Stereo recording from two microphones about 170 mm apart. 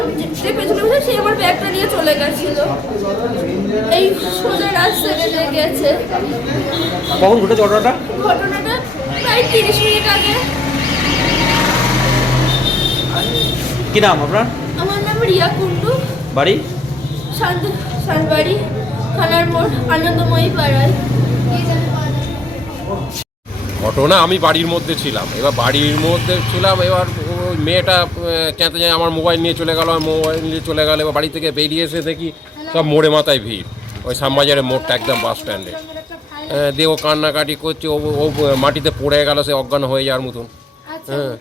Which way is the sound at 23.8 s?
5° right (ahead or behind).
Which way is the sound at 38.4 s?
Centre (ahead or behind).